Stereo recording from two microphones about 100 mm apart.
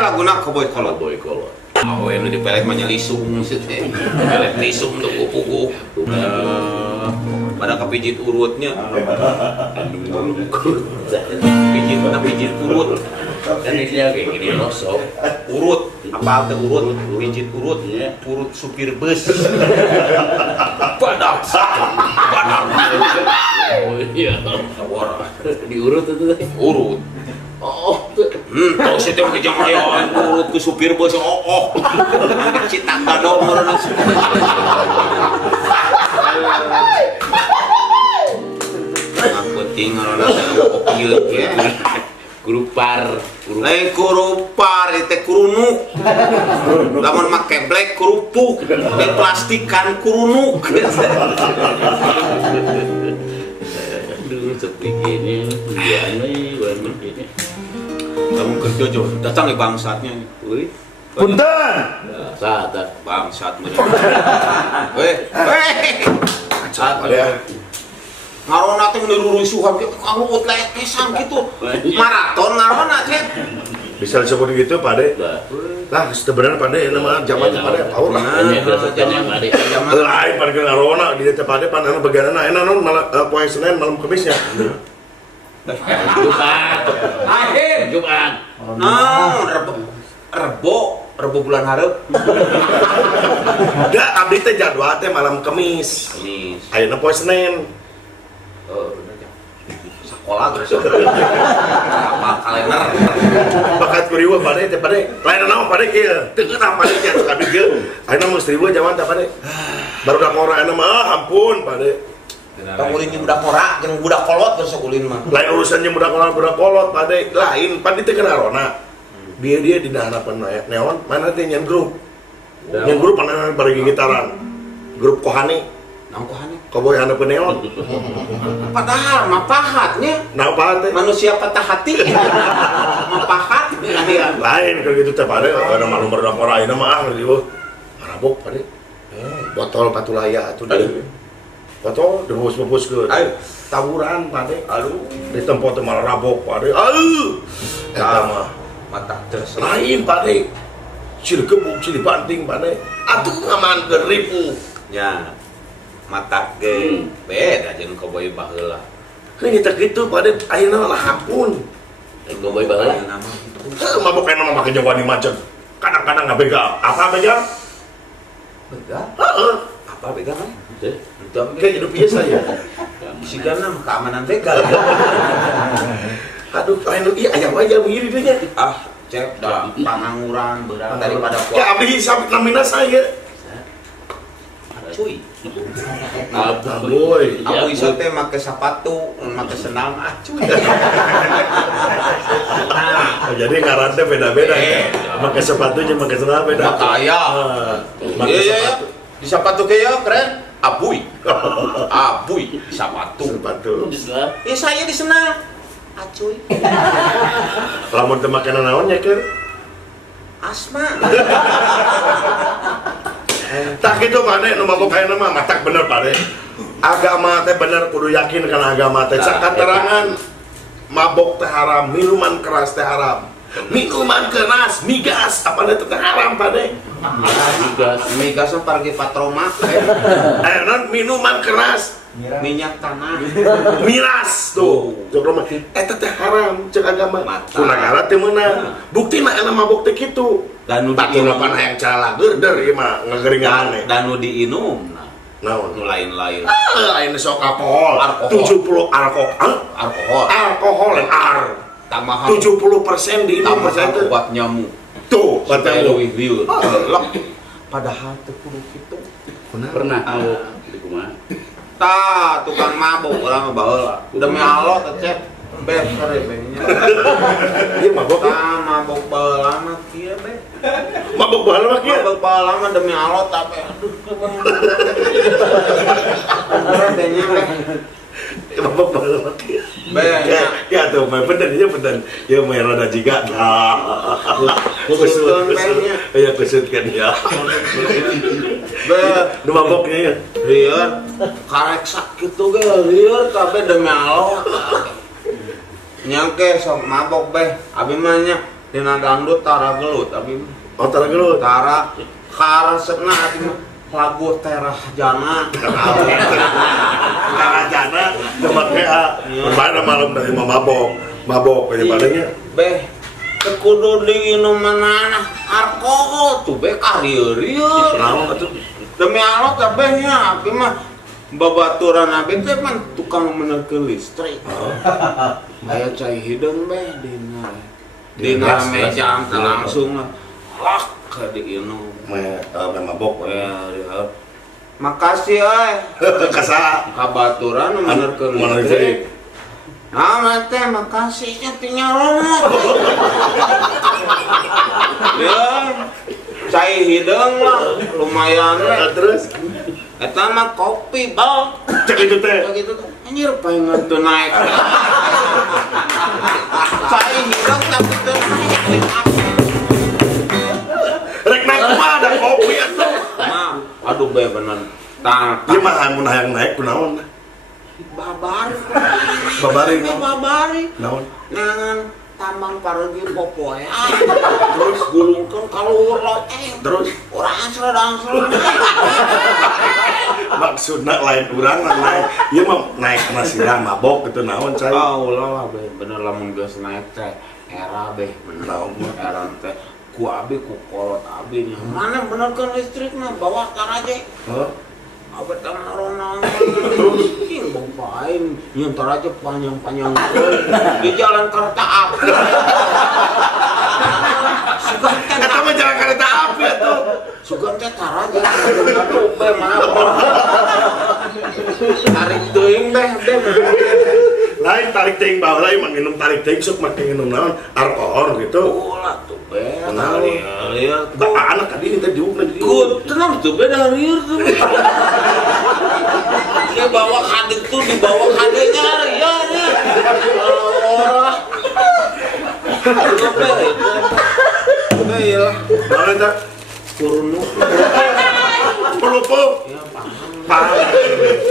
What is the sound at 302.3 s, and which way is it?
A man's voice, centre (ahead or behind).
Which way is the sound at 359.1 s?
20° left (ahead or behind).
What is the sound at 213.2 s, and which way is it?
A man's voice, 5° left (ahead or behind).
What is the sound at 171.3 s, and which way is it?
A man's voice, 5° left (ahead or behind).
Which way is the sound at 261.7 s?
5° right (ahead or behind).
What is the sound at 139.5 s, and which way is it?
A man's voice, 5° left (ahead or behind).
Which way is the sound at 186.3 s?
10° right (ahead or behind).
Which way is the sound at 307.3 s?
Centre (ahead or behind).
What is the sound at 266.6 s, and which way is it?
Speech, 5° left (ahead or behind).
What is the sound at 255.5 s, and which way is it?
Speech, centre (ahead or behind).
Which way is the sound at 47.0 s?
Centre (ahead or behind).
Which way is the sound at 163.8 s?
5° left (ahead or behind).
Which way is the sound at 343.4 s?
5° left (ahead or behind).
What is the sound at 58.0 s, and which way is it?
Speech, 5° right (ahead or behind).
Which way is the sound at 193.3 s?
5° left (ahead or behind).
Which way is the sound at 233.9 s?
5° left (ahead or behind).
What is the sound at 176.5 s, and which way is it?
A man's voice, 5° left (ahead or behind).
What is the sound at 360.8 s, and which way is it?
Chuckle, 5° left (ahead or behind).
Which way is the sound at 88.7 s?
5° right (ahead or behind).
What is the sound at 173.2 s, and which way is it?
A man's voice, 5° right (ahead or behind).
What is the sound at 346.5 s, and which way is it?
A man's voice, 5° right (ahead or behind).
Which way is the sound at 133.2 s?
Centre (ahead or behind).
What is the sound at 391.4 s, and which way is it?
A man's voice, centre (ahead or behind).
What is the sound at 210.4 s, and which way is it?
A man's voice, centre (ahead or behind).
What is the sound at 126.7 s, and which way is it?
A man's voice, 5° left (ahead or behind).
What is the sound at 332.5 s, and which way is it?
A man's voice, centre (ahead or behind).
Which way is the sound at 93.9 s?
10° left (ahead or behind).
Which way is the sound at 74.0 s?
10° left (ahead or behind).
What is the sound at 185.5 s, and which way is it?
A man's voice, 5° right (ahead or behind).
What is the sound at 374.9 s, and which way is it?
A man's voice, 5° right (ahead or behind).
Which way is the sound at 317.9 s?
15° right (ahead or behind).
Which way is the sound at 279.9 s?
Centre (ahead or behind).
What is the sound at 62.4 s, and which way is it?
A man's voice, 10° right (ahead or behind).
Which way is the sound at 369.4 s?
Centre (ahead or behind).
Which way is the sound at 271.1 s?
5° left (ahead or behind).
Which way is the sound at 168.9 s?
5° left (ahead or behind).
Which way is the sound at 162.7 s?
10° right (ahead or behind).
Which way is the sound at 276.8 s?
Centre (ahead or behind).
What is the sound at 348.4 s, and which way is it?
A man's voice, centre (ahead or behind).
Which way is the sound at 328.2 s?
Centre (ahead or behind).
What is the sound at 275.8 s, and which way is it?
Chuckle, 10° left (ahead or behind).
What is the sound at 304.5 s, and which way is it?
A man's voice, centre (ahead or behind).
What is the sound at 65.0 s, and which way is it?
Speech, centre (ahead or behind).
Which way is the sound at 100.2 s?
Centre (ahead or behind).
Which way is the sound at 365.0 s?
5° right (ahead or behind).